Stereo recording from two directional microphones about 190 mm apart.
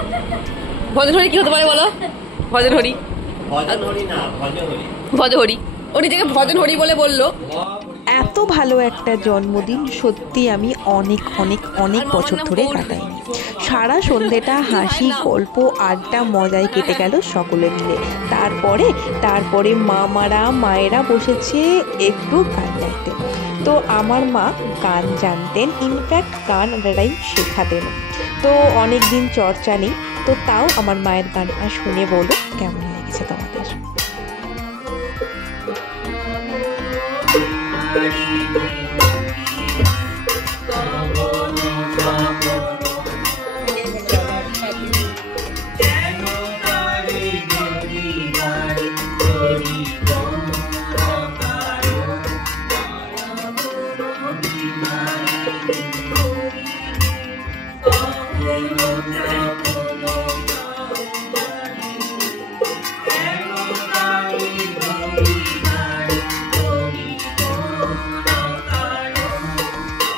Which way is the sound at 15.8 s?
55° left (ahead or behind).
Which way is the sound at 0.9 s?
25° right (ahead or behind).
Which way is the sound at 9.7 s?
50° left (ahead or behind).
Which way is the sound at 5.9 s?
15° left (ahead or behind).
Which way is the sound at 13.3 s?
50° left (ahead or behind).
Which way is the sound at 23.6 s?
40° left (ahead or behind).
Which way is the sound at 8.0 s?
55° left (ahead or behind).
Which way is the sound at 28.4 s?
40° left (ahead or behind).